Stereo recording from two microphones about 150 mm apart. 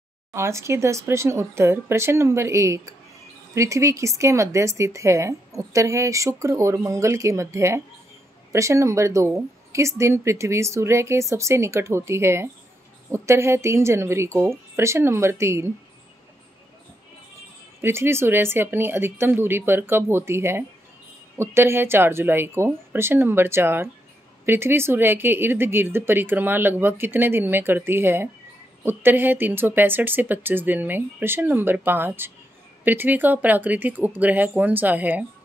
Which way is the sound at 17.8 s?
15° right (ahead or behind).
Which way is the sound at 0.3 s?
20° right (ahead or behind).